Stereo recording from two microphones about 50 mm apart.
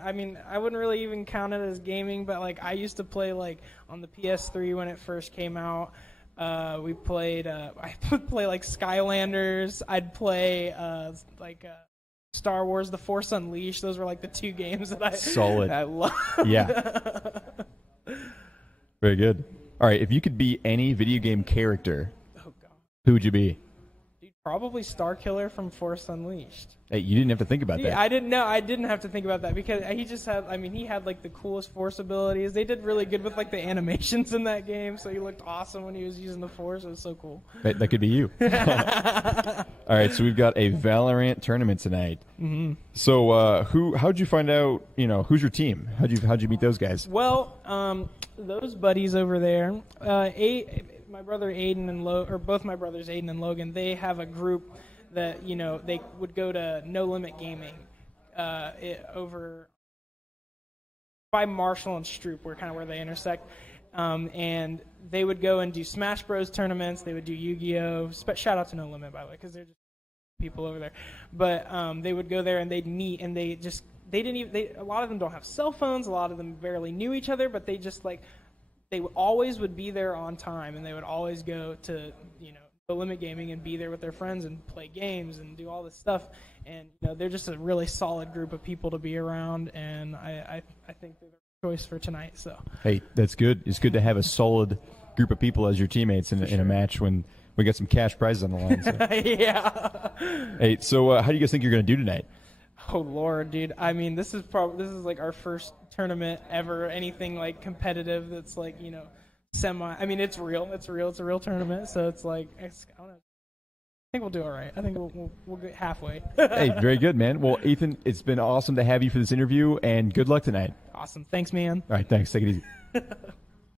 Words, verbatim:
I mean, I wouldn't really even count it as gaming, but like I used to play like on the P S three when it first came out. Uh, we played. Uh, I would play like Skylanders. I'd play uh, like uh, Star Wars: The Force Unleashed. Those were like the two games that I solid. That I loved. Yeah. Very good. All right, if you could be any video game character, oh god, who would you be? Dude, probably Starkiller from Force Unleashed. Hey, you didn't have to think about Dude, that. I didn't know. I didn't have to think about that because he just had. I mean, he had like the coolest Force abilities. They did really good with like the animations in that game, so he looked awesome when he was using the Force. It was so cool. That, that could be you. All right, so we've got a Valorant tournament tonight. Mm-hmm. So, uh, who? How'd you find out? You know, who's your team? How'd you How'd you meet those guys? Well, um, those buddies over there, uh, a, my brother Aiden and Lo, or both my brothers Aiden and Logan, they have a group that, you know, they would go to No Limit Gaming uh, it, over by Marshall and Stroop, where kind of where they intersect. Um, and they would go and do Smash Bros. Tournaments. They would do Yu-Gi-Oh! Shout out to No Limit, by the way, because they're just people over there. But um, they would go there and they'd meet, and they just, they didn't even, they, a lot of them don't have cell phones. A lot of them barely knew each other, but they just, like, they always would be there on time, and they would always go to, you know, Limit Gaming and be there with their friends and play games and do all this stuff. And you know, they're just a really solid group of people to be around, and I, I, I think they're the choice for tonight. So hey, that's good. It's good to have a solid group of people as your teammates in, sure. in a match when we get some cash prizes on the line. So. Yeah. Hey, so uh, how do you guys think you're going to do tonight? Oh Lord, dude. I mean, this is probably this is like our first tournament ever, anything like competitive that's like, you know, semi. I mean, it's real. It's real. It's a real tournament. So it's like, it's, I don't know. I think we'll do all right. I think we'll we'll, we'll get halfway. Hey, very good, man. Well, Ethan, it's been awesome to have you for this interview, and good luck tonight. Awesome. Thanks, man. All right, thanks. Take it easy.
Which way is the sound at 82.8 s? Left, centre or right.
Left.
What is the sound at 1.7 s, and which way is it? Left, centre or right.
Speech, left.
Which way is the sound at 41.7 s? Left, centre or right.
Left.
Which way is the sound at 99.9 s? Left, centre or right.
Left.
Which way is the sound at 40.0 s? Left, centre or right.
Left.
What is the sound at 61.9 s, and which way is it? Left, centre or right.
A man's voice, left.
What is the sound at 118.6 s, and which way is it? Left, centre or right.
Speech, centre.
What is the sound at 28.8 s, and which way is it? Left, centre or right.
A man's voice, centre.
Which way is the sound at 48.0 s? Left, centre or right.
Left.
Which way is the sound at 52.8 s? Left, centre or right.
Left.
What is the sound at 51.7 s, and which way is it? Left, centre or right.
Speech, centre.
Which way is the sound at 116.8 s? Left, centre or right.
Left.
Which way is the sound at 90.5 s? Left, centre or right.
Left.